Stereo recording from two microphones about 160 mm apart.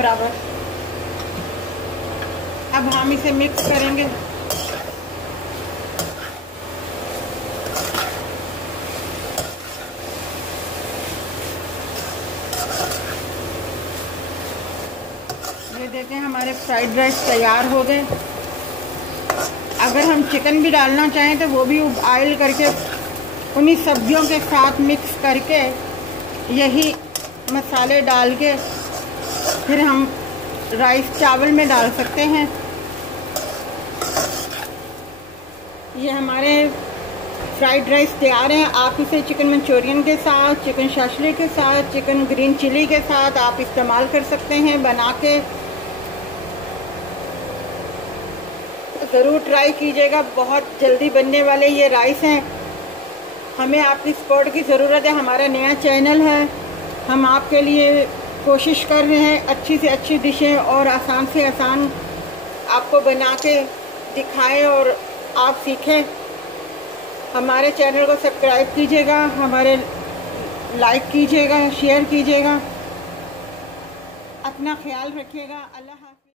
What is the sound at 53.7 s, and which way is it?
Speech, 40° left (ahead or behind).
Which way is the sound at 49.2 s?
45° left (ahead or behind).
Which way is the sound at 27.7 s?
50° left (ahead or behind).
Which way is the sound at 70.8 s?
40° left (ahead or behind).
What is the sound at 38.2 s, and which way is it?
Speech, 40° left (ahead or behind).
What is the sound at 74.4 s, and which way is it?
A woman's voice, 40° left (ahead or behind).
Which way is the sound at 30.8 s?
50° left (ahead or behind).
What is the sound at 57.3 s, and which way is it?
A woman's voice, 45° left (ahead or behind).